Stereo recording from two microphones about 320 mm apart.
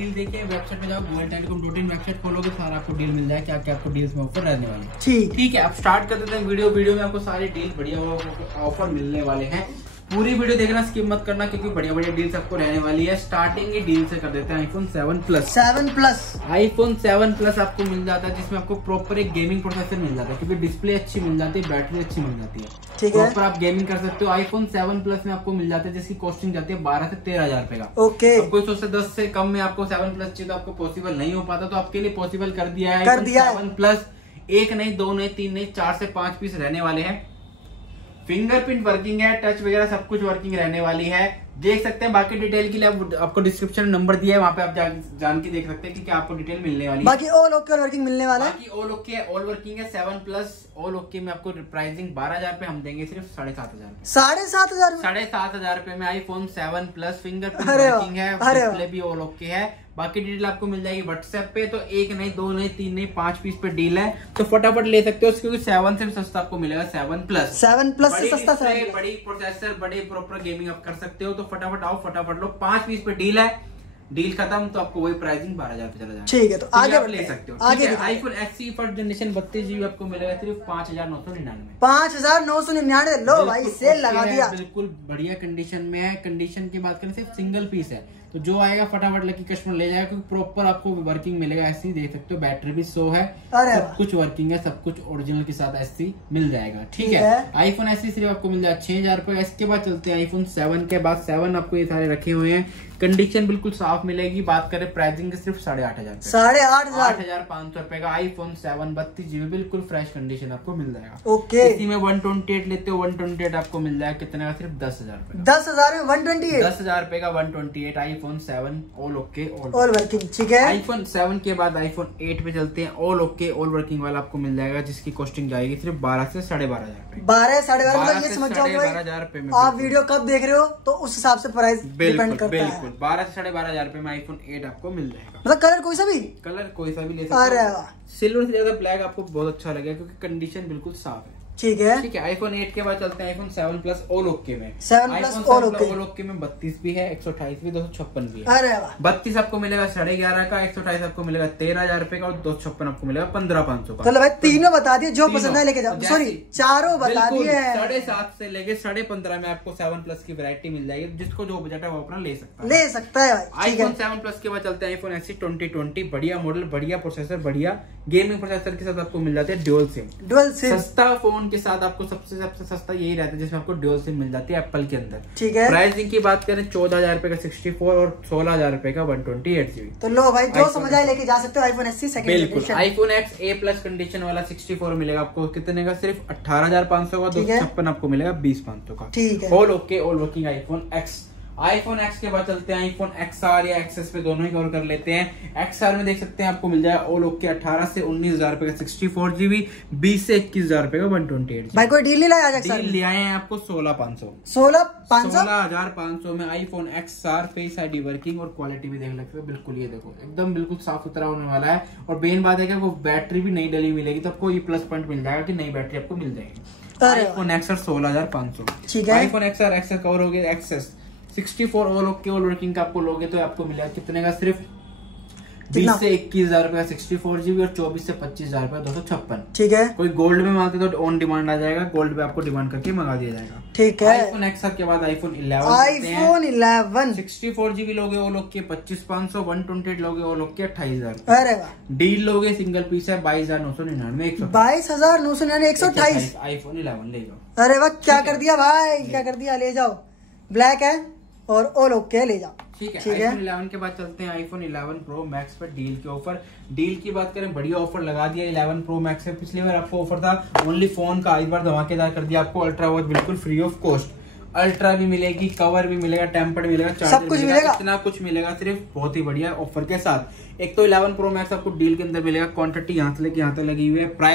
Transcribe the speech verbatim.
Deal देखिए, website पे जाओ Google telecom dot in, website खोलोगे सारा आपको डील मिल जाए, क्या क्या आपको डील्स में ऑफर रहने वाले हैं। ठीक ठीक है, अब स्टार्ट कर देते हैं वीडियो। वीडियो में आपको सारे डील बढ़िया ऑफर मिलने वाले हैं, पूरी वीडियो देखना, स्किप मत करना क्योंकि बढ़िया बढ़िया डील्स आपको रहने वाली है। स्टार्टिंग ही डील से कर देते हैं iPhone seven plus. Seven plus iPhone seven plus आपको मिल जाता है, जिसमें आपको प्रॉपर एक गेमिंग प्रोसेसर मिल जाता है, क्योंकि डिस्प्ले अच्छी मिल जाती है, बैटरी अच्छी मिल जाती है, ठीक है, प्रॉपर आप गेमिंग कर सकते हो। आईफोन सेवन प्लस में आपको मिल जाता है, जिसकी कॉस्टिंग जाती है बारह से तेरह हजार रुपए का। ओके, कोई सोचता है दस से कम में आपको सेवन प्लस चाहिए तो आपको पॉसिबल नहीं हो पाता, तो आपके लिए पॉसिबल कर दिया है। कर दिया सेवन प्लस एक नहीं, दो नहीं, तीन नहीं, चार से पांच पीस रहने वाले हैं। फिंगरप्रिंट वर्किंग है, टच वगैरह सब कुछ वर्किंग रहने वाली है, देख सकते हैं। बाकी डिटेल के लिए आप, आपको डिस्क्रिप्शन नंबर दिया है, वहाँ पे आप जान, जान के देख सकते हैं कि क्या आपको डिटेल मिलने वाली है। बाकी ऑल ओके वर्किंग मिलने वाला है, बाकी ऑल ओके ऑल वर्किंग है। सेवन प्लस ऑल ओके में आपको प्राइसिंग बारह हजार पे हम देंगे सिर्फ साढ़े सात हजार साढ़े सात हजार साढ़े सात हजार रुपए में iPhone seven plus fingerprint working है, डिस्प्ले भी ऑल ओके है। बाकी डिटेल आपको मिल जाएगी व्हाट्सएप पे। तो एक नहीं, दो नहीं, तीन नहीं, पांच पीस पे डील है, तो फटाफट ले सकते हो, क्योंकि सेवन से सस्ता आपको मिलेगा सेवन प्लस। सेवन प्लस से सस्ता, बड़ी प्रोसेसर, बड़े प्रॉपर गेमिंग आप कर सकते हो, तो फटाफट आओ, फटाफट लो, पांच पीस पे डील है, डील खत्म तो आपको वही प्राइसिंग बारह हजार पे चला जाएगा। ठीक है, तो आगे आप ले सकते हो। आगे आईफोन एक्स फर्स्ट जनरेशन बत्तीस जीबी आपको मिलेगा सिर्फ पांच हजार नौ सौ निन्यानवे पांच हजार नौ सौ निन्यानवे लो भाई, सेल लगा दिया, बिल्कुल बढ़िया कंडीशन में है। कंडीशन की बात करें सिर्फ सिंगल पीस है, तो जो आएगा फटाफट लकी कस्टमर ले जाएगा, क्योंकि प्रॉपर आपको वर्किंग मिलेगा। ऐसे ही देख सकते हो, बैटरी भी सौ है, सब कुछ वर्किंग है, सब कुछ ओरिजिनल के साथ ऐसे मिल जाएगा। ठीक है, आईफोन ऐसे सिर्फ आपको मिल जाएगा छह हजार रुपए। इसके बाद चलते हैं आईफोन सेवन के बाद। सेवन आपको ये सारे रखे हुए हैं, कंडीशन बिल्कुल साफ मिलेगी। बात करें प्राइसिंग सिर्फ साढ़े आठ हजार साढ़े आठ हजार आठ हजार पांच सौ रुपए का आईफोन सेवन बत्तीस जीबी बिल्कुल फ्रेश कंडीशन आपको मिल जाएगा। ओके, इसी में वन ट्वेंटी एट लेते हो, वन ट्वेंटी एट आपको मिल जाएगा कितने का, सिर्फ दस हजार रुपए दस हजार में वन ट्वेंटी एट दस हजार रुपए का one twenty eight iPhone seven all okay all working. ठीक है, आईफोन सेवन के बाद आईफोन एट पे चलते हैं। ऑल ओके ऑल वर्किंग वाला आपको मिल जाएगा, जिसकी कॉस्टिंग जाएगी सिर्फ बारह से साढ़े बारह हजार बारह साढ़े बारह ये समझ जाओ आप वीडियो कब देख रहे हो, तो उस हिसाब से प्राइस डिपेंड करता है। बिल्कुल बारह से साढ़े बारह हजार रुपए में आईफोन एट आपको मिल जाएगा। मतलब कलर कोई सा भी कलर कोई सा भी ले सकते हो, सिल्वर से ज्यादा ब्लैक आपको बहुत अच्छा लगेगा, क्योंकि कंडीशन बिल्कुल साफ है। ठीक है, ठीक है। आईफोन एट के बाद चलते हैं iPhone seven plus all okay में। Seven plus all okay all okay में बत्तीस भी है, एक सौ अट्ठाईस भी, दो सौ छप्पन भी है। अरे बत्तीस आपको मिलेगा साढ़े ग्यारह का, एक सौ अट्ठाईस आपको मिलेगा तेरह हजार रुपए का, और दो सौ छप्पन आपको मिलेगा पंद्रह पाँच सौ का। चलो भाई तीनों बता दिए, जो पसंद है लेके जाओ। सॉरी चारों बता दिए। साढ़े सात से लेके साढ़े पंद्रह में आपको सेवन प्लस की वैरायटी मिल जाएगी, जिसको जो बजट है वो अपना ले सकता है ले सकता है आईफोन सेवन प्लस के बाद चलते हैं आईफोन एक्स ट्वेंटी ट्वेंटी। बढ़िया मॉडल, बढ़िया प्रोसेसर, बढ़िया गेमिंग प्रोसेसर के साथ आपको मिल जाते हैं ड्यूल सिम। ड्यूल सिम सस्ता फोन के साथ आपको सबसे सबसे सस्ता यही रहता है, जिसमें आपको ड्यूल सिम मिल जाती है एप्पल के अंदर। ठीक है, प्राइसिंग की बात करें चौदह हजार रुपए का सिक्सटी फोर और सोलह हजार रुपए का वन ट्वेंटी एट जीबी। तो लो भाई जो समझ आए लेके जा सकते हो iPhone x second generation. IPhone x ए प्लस कंडीशन वाला सिक्सटी फोर मिलेगा आपको कितने का, सिर्फ अठारह हजार पाँच सौ का, दो सौ छप्पन आपको मिलेगा बीस पाँच सौ का। ठीक है, all okay all working iPhone x. IPhone x के बाद चलते हैं आईफोन एक्सआर या एक्सएस पे, दोनों ही कवर कर लेते हैं। एक्सआर में देख सकते हैं आपको मिल जाएगा ऑल ओके अठारह से उन्नीस हजार रुपए का सिक्सटी फोर जीबी, बीस से इक्कीस हजार रुपए का वन ट्वेंटी एट। भाई कोई डील नहीं लाया, डील ले आए हैं आपको सोलह पाँच सौ सोलह पाँच सौ सोलह हजार पाँच सौ में iPhone XR. Face ID working और क्वालिटी भी देख सकते हो, बिल्कुल ये देखो एकदम बिल्कुल साफ सुथरा होने वाला है। और मेन बात है कि वो बैटरी भी नई डली मिलेगी, तो आपको ये प्लस पॉइंट मिल जाएगा कि नई बैटरी आपको मिल जाएगी। आईफोन एक्सआर सोलह हजार पाँच सौ। ठीक है, आईफोन एक्सआर एक्सआर कवर हो गया। Access sixty four all okay all working का आपको लोगे तो आपको मिलेगा कितने का, सिर्फ बीस से इक्कीस हजार रुपए का सिक्सटी फोर जीबी और चौबीस से पच्चीस हजार रुपए दो सौ छप्पन। ठीक है, कोई गोल्ड में मांगते तो ऑन डिमांड आ जाएगा, गोल्ड पे आपको डिमांड करके मंगा दिया जाएगा। ठीक है, आईफोन एक्सआर के बाद iPhone eleven iPhone eleven sixty four GB लोगे ऑल ओके पच्चीस पाँच सौ, वन ट्वेंटी एट लोगे ऑल ओके अट्ठाईस हजार। अरे डील लोगे सिंगल पीस है बाईस हजार नौ सौ निन्यानवे एक सौ बाईस हजार नौ सौ निन्यानवे एक सौ अट्ठाईस आईफोन इलेवन ले जाओ। अरे वाह क्या कर दिया भाई, क्या कर दिया, ले जाओ। ब्लैक है और ऑल ओके ले जाओ। ठीक है, आईफोन इलेवन के बाद चलते हैं आईफोन इलेवन प्रो मैक्स पर डील के ऑफर। डील की बात करें, बढ़िया ऑफर लगा दिया इलेवन प्रो मैक्स पे। पिछली बार आपको ऑफर था ओनली फोन का, इस बार धमाकेदार कर दिया आपको। अल्ट्रा वॉच बिल्कुल फ्री ऑफ कॉस्ट, अल्ट्रा भी मिलेगी, कवर भी मिलेगा, टेम्पर्ड मिलेगा, चार्जर कुछ मिलेगा, इतना कुछ मिलेगा सिर्फ बहुत ही बढ़िया ऑफर के साथ। एक तो इलेवन प्रो मैक्स आपको डील के अंदर मिलेगा, क्वांटिटी यहाँ से लेके यहाँ तक लगी हुई है। प्राइस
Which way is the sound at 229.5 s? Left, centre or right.
Centre.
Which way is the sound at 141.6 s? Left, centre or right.
Centre.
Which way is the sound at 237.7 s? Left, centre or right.
Left.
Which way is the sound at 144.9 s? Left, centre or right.
Centre.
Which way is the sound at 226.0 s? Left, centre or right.
Centre.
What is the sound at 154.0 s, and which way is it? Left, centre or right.
Speech, centre.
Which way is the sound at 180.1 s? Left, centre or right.
Centre.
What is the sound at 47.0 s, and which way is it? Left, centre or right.
A woman's voice, centre.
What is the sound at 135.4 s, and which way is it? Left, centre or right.
Speech, centre.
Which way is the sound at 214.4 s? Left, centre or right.
Centre.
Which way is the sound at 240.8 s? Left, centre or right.
Centre.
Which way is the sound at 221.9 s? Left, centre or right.
Centre.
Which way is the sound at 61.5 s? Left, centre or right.
Centre.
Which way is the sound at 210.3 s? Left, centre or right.
Centre.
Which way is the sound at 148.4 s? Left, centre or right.
Centre.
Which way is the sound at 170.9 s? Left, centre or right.
Centre.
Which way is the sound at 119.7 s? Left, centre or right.
Centre.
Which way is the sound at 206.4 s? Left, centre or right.
Centre.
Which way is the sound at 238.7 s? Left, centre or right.
Centre.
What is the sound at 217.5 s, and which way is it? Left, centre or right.
Speech, centre.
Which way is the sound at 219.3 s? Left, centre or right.
Left.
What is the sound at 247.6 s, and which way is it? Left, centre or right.
A woman's voice, centre.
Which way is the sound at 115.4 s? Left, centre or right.
Centre.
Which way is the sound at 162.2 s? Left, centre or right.
Centre.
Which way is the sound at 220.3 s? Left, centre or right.
Centre.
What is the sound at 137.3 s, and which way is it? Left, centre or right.
Speech, centre.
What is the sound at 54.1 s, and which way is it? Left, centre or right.
A woman's voice, centre.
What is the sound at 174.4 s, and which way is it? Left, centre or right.
Speech, centre.